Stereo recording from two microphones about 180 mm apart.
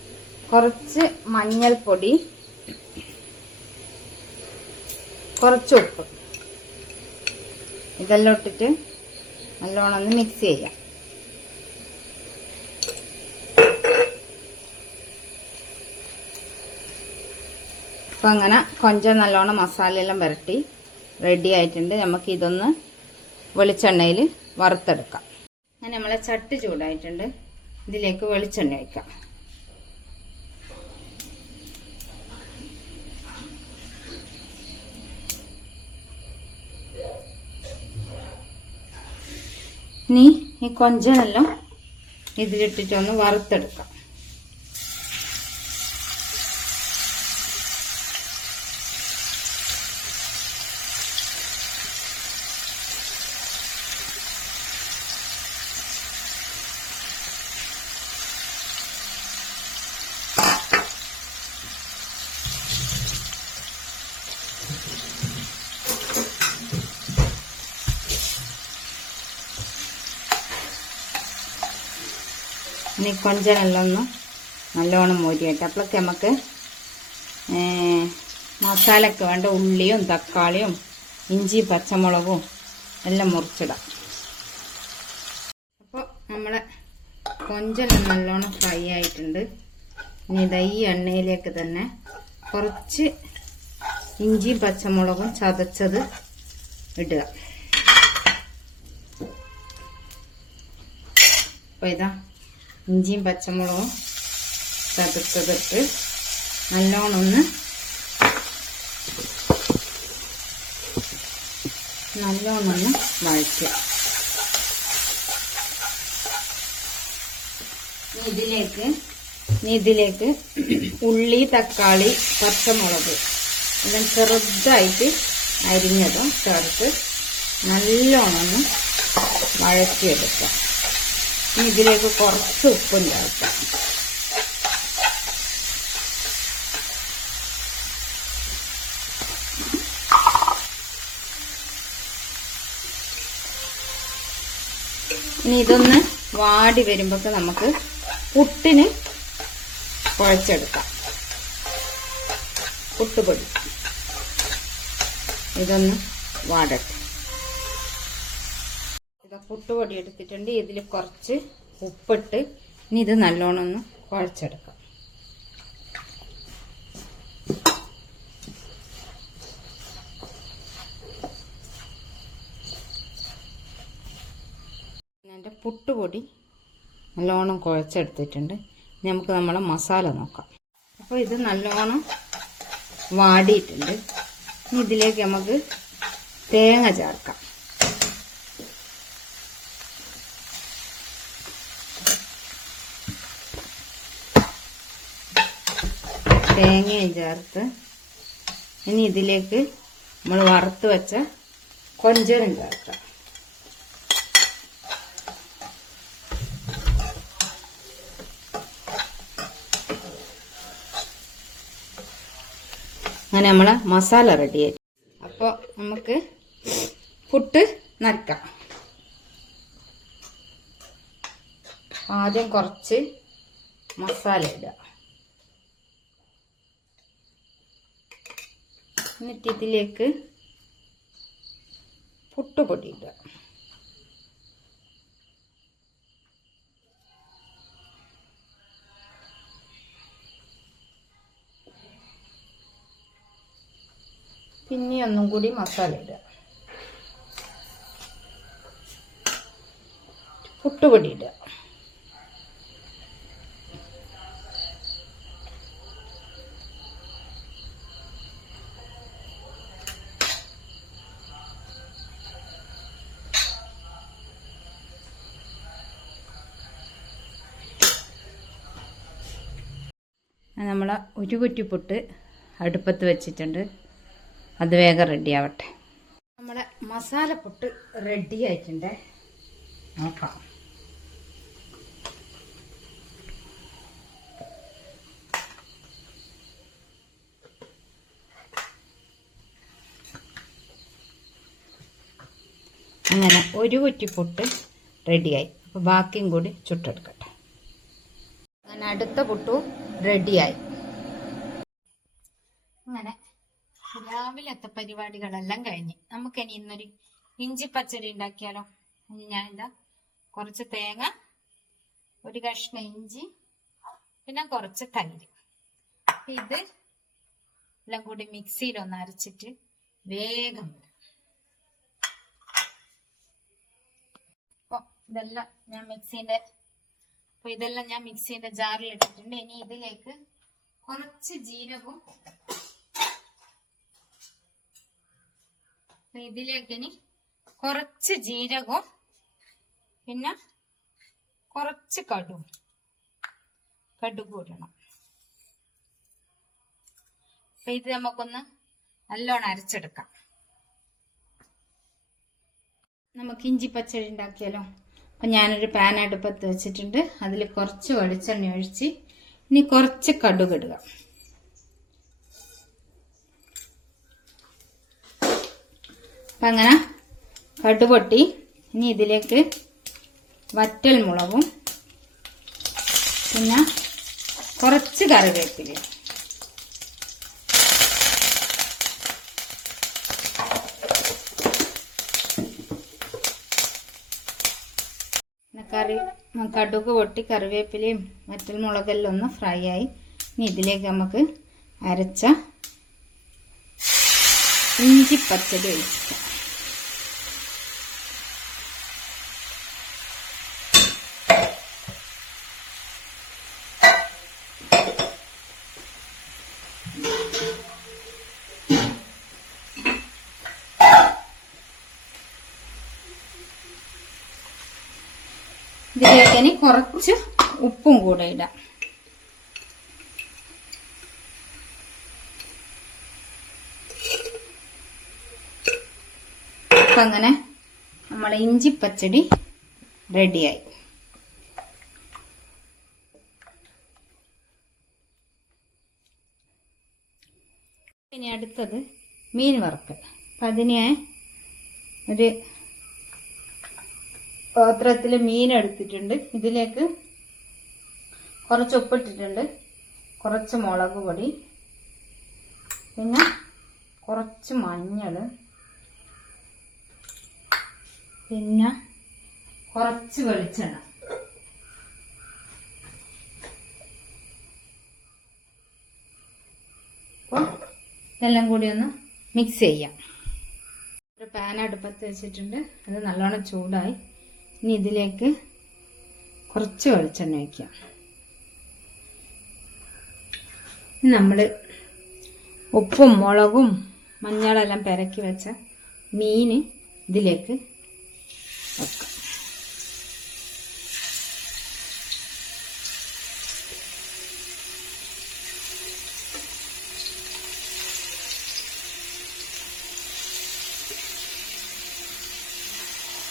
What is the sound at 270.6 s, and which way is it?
Speech, centre (ahead or behind).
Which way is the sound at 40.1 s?
50° left (ahead or behind).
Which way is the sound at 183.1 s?
50° left (ahead or behind).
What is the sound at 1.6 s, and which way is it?
A woman's voice, 30° left (ahead or behind).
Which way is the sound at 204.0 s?
Centre (ahead or behind).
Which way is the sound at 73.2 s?
45° left (ahead or behind).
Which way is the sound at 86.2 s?
55° left (ahead or behind).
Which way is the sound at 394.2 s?
Centre (ahead or behind).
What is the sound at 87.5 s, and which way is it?
Speech, 60° left (ahead or behind).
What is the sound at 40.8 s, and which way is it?
Speech, 35° left (ahead or behind).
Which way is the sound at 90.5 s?
60° left (ahead or behind).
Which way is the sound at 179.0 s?
45° left (ahead or behind).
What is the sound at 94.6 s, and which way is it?
Speech, 50° left (ahead or behind).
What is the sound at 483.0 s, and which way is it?
Speech, 20° left (ahead or behind).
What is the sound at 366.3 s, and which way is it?
A woman's voice, 55° left (ahead or behind).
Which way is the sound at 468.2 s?
35° left (ahead or behind).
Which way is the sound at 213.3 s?
40° left (ahead or behind).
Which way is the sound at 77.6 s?
50° left (ahead or behind).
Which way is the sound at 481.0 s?
65° left (ahead or behind).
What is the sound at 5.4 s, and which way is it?
A woman's voice, 35° left (ahead or behind).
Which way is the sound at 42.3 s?
60° left (ahead or behind).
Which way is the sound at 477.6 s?
60° left (ahead or behind).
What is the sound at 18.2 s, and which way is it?
A woman's voice, 40° left (ahead or behind).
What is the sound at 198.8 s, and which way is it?
A woman's voice, 50° left (ahead or behind).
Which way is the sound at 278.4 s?
45° left (ahead or behind).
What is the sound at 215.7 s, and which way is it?
Speech, 50° left (ahead or behind).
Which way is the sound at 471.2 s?
45° left (ahead or behind).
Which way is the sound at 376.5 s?
Centre (ahead or behind).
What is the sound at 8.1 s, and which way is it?
A woman's voice, 40° left (ahead or behind).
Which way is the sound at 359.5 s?
50° left (ahead or behind).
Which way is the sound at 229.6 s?
45° left (ahead or behind).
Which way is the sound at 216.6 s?
40° left (ahead or behind).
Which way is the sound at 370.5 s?
55° left (ahead or behind).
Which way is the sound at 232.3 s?
45° left (ahead or behind).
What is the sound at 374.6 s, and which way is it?
A woman's voice, 55° left (ahead or behind).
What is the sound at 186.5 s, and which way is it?
Speech, 55° left (ahead or behind).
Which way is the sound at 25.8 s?
50° left (ahead or behind).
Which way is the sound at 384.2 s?
Centre (ahead or behind).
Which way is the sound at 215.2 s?
45° left (ahead or behind).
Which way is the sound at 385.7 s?
50° left (ahead or behind).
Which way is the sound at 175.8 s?
50° left (ahead or behind).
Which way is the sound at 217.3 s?
50° left (ahead or behind).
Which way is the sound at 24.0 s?
35° left (ahead or behind).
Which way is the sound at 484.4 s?
35° left (ahead or behind).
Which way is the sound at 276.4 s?
45° left (ahead or behind).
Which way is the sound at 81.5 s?
30° left (ahead or behind).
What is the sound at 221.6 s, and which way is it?
Cricket, 30° left (ahead or behind).